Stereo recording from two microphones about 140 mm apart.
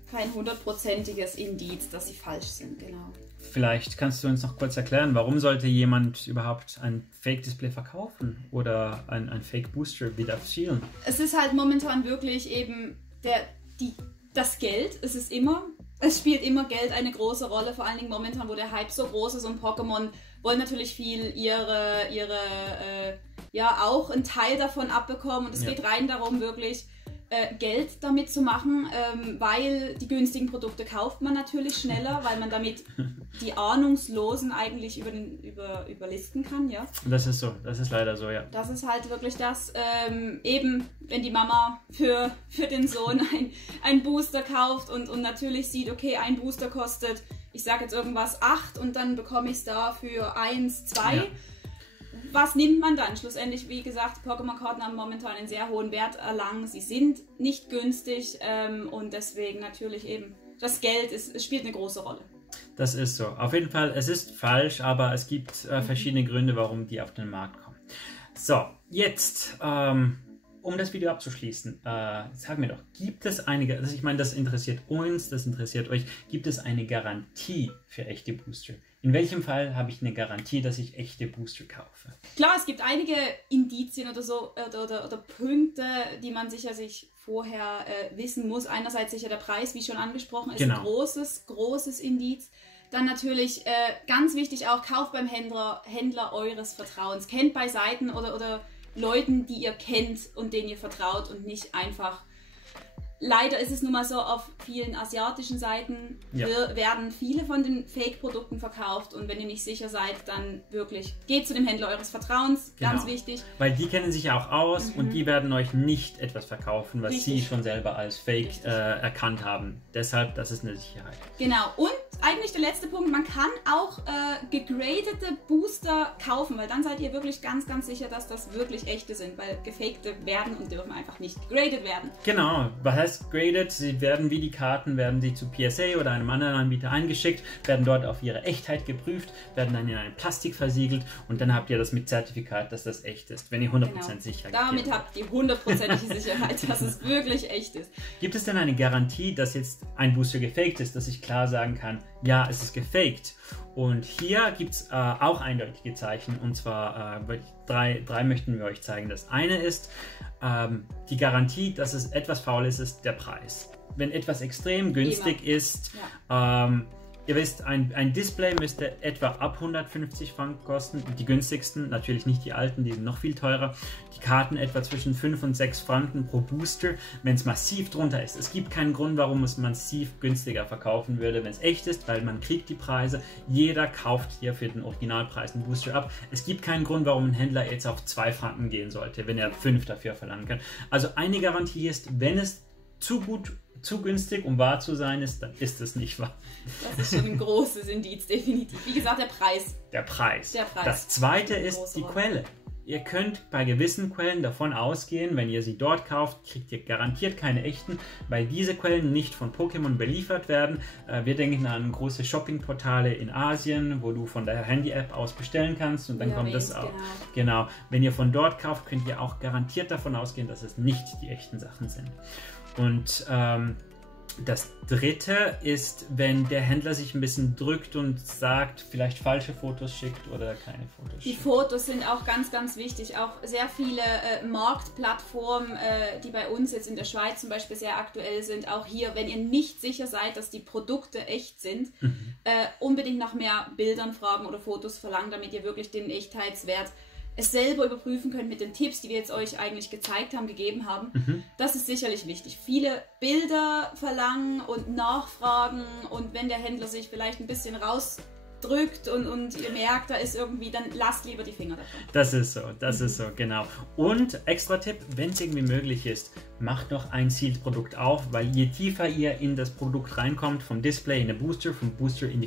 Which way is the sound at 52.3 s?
45° right (ahead or behind).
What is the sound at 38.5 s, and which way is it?
A woman's voice, 45° right (ahead or behind).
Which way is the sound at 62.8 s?
20° left (ahead or behind).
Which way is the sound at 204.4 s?
15° left (ahead or behind).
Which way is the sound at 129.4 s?
45° right (ahead or behind).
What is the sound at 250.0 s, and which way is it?
A woman's voice, 50° right (ahead or behind).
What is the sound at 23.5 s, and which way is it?
A woman's voice, 50° right (ahead or behind).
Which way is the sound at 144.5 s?
45° right (ahead or behind).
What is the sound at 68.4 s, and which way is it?
Speech, 15° left (ahead or behind).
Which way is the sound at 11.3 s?
50° right (ahead or behind).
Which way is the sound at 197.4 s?
50° right (ahead or behind).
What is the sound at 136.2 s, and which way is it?
Speech, 15° left (ahead or behind).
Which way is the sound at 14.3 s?
45° right (ahead or behind).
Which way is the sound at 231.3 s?
45° right (ahead or behind).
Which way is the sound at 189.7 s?
5° left (ahead or behind).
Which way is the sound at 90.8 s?
45° right (ahead or behind).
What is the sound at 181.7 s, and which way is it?
Speech, 20° left (ahead or behind).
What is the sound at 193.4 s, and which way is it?
Speech, 5° left (ahead or behind).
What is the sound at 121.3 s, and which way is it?
A woman's voice, 45° right (ahead or behind).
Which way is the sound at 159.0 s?
10° left (ahead or behind).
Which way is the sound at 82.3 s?
45° right (ahead or behind).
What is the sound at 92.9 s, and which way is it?
Speech, 50° right (ahead or behind).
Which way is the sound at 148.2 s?
10° left (ahead or behind).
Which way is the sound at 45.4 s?
45° right (ahead or behind).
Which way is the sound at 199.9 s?
10° left (ahead or behind).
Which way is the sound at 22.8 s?
45° right (ahead or behind).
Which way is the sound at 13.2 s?
50° right (ahead or behind).